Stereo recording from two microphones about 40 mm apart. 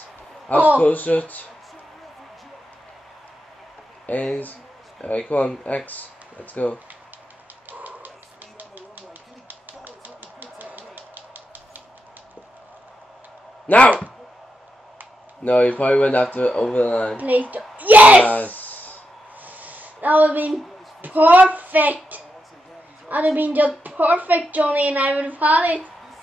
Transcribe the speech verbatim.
Ausgeschüttet. Eins. Alright, come on, X. Let's go. No! No, you probably went after over the line. Please don't. Yes! Yes! That would have been perfect. That would have been just perfect, Johnny, and I would have had it.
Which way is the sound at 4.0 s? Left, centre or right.
Left.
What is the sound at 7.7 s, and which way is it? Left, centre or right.
Fowl, right.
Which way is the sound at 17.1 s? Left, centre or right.
Right.